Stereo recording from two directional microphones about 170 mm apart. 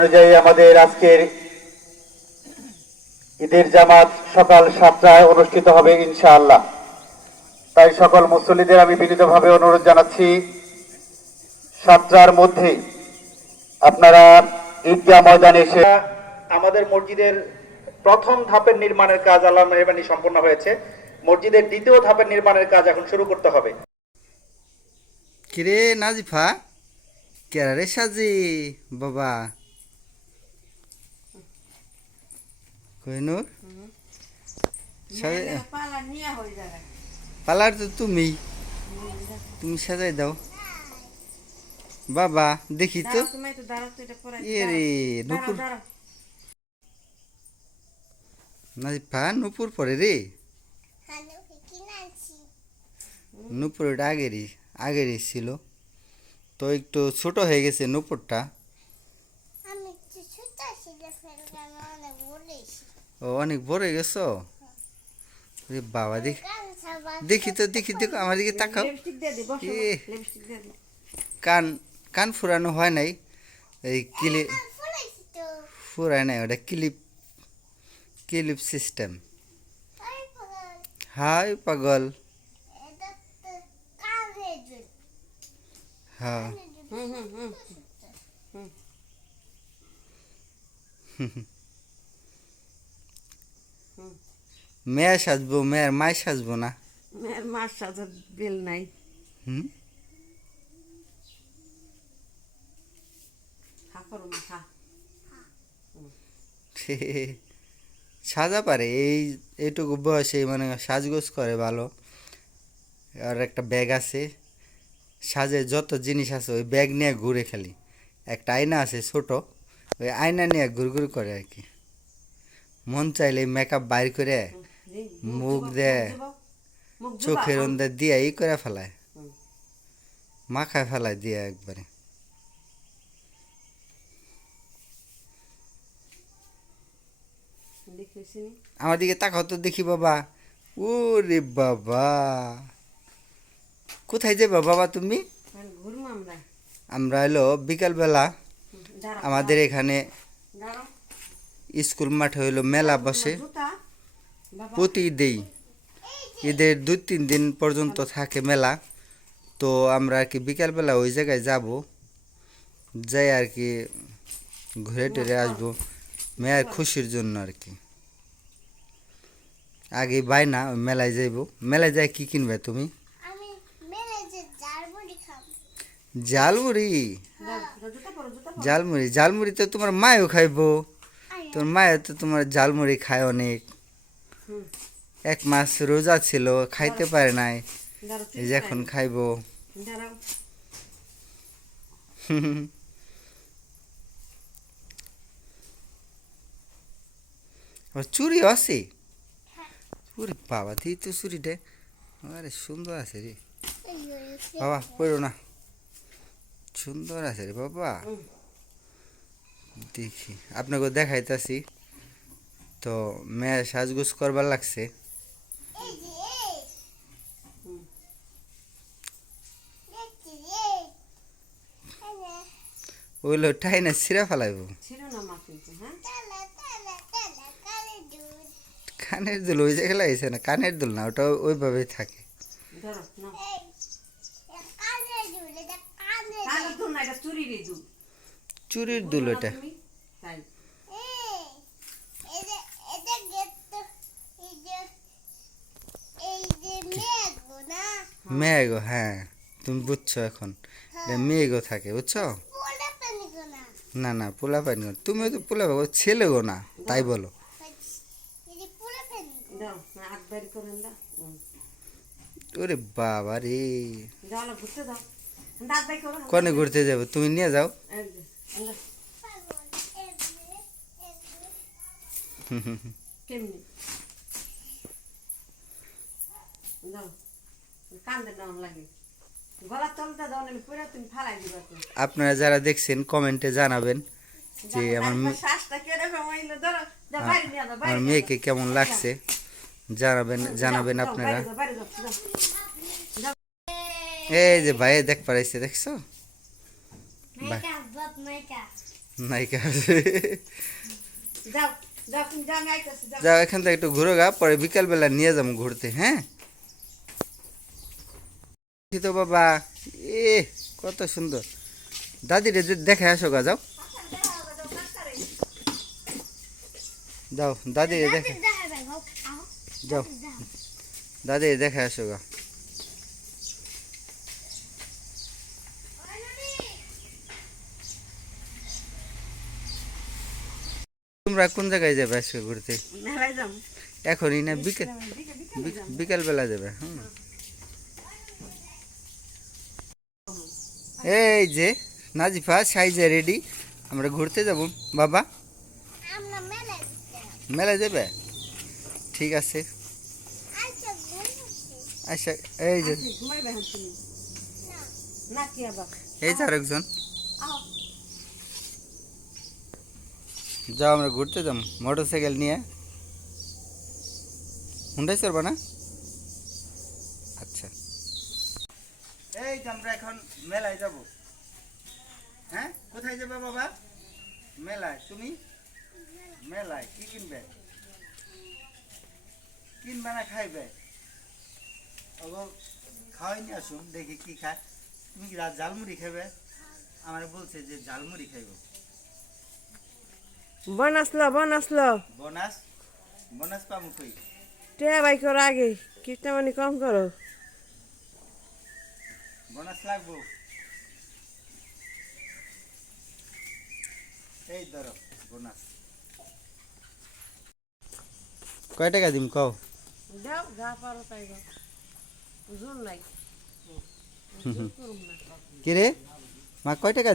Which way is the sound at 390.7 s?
5° left (ahead or behind).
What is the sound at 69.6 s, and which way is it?
Speech, 5° left (ahead or behind).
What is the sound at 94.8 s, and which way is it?
Speech, 5° left (ahead or behind).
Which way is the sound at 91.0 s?
5° left (ahead or behind).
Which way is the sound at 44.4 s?
5° left (ahead or behind).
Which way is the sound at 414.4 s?
25° left (ahead or behind).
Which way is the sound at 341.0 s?
Centre (ahead or behind).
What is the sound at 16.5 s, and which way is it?
A man's voice, 55° left (ahead or behind).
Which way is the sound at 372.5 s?
Centre (ahead or behind).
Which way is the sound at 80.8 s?
5° left (ahead or behind).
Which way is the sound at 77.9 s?
5° left (ahead or behind).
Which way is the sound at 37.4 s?
5° left (ahead or behind).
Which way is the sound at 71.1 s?
5° left (ahead or behind).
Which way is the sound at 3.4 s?
45° right (ahead or behind).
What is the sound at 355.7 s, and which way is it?
Speech, centre (ahead or behind).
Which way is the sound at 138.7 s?
5° left (ahead or behind).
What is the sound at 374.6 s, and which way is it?
Speech, centre (ahead or behind).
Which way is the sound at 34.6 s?
5° left (ahead or behind).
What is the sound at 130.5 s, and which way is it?
A man's voice, 5° left (ahead or behind).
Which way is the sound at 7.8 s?
15° right (ahead or behind).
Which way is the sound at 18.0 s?
35° left (ahead or behind).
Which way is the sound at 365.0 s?
5° left (ahead or behind).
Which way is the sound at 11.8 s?
15° left (ahead or behind).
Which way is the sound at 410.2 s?
10° left (ahead or behind).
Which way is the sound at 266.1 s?
5° left (ahead or behind).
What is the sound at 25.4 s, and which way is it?
Speech, 5° left (ahead or behind).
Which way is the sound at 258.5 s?
Centre (ahead or behind).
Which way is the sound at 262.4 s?
5° left (ahead or behind).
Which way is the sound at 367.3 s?
5° left (ahead or behind).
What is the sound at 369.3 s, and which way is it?
Speech, 5° left (ahead or behind).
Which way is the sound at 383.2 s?
Centre (ahead or behind).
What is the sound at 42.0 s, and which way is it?
Speech, 5° left (ahead or behind).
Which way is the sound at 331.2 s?
Centre (ahead or behind).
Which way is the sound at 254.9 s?
5° left (ahead or behind).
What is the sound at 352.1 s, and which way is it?
Speech, centre (ahead or behind).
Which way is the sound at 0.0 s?
45° right (ahead or behind).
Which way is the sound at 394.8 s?
5° left (ahead or behind).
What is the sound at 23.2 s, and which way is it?
Speech, 50° left (ahead or behind).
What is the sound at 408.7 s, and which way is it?
Speech, 30° left (ahead or behind).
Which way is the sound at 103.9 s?
Centre (ahead or behind).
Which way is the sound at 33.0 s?
5° left (ahead or behind).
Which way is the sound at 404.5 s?
Centre (ahead or behind).